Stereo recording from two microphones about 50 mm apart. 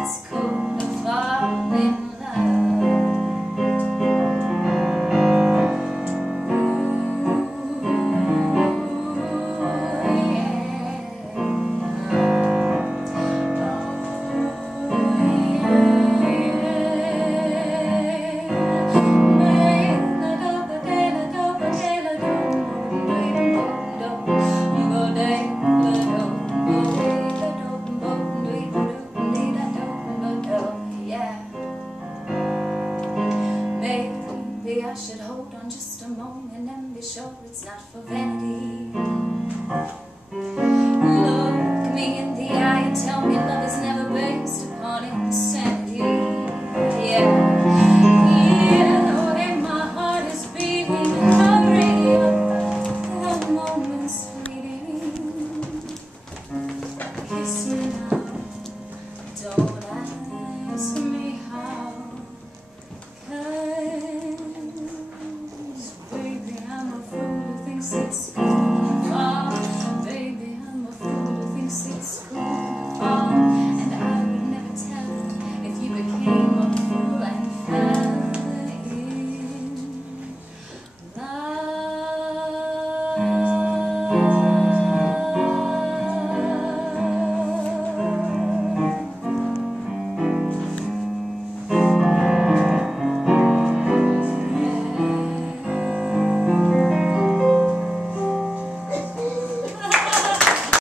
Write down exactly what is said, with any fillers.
It's cool to fall in love. Ooh, yeah. Maybe I should hold on just a moment and be sure it's not for vanity. Look me in the eye and tell me love is never based upon insanity. Yeah, yeah, the way my heart is beating, hurry up, the moment's fleeting. Kiss me now, don't ask me how. It's cool to fall, baby, I'm a fool who thinks it's cool to fall. And I would never tell if you became a fool and fell in love.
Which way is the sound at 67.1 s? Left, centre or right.
Centre.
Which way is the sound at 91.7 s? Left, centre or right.
Centre.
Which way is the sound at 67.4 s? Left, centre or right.
Centre.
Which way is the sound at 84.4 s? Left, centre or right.
Centre.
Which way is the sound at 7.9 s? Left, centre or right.
Centre.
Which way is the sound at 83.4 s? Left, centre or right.
Centre.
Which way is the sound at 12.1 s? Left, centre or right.
Centre.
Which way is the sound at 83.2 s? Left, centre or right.
Centre.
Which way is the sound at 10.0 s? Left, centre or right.
Centre.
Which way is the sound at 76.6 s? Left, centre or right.
Left.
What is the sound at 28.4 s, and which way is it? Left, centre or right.
Music, centre.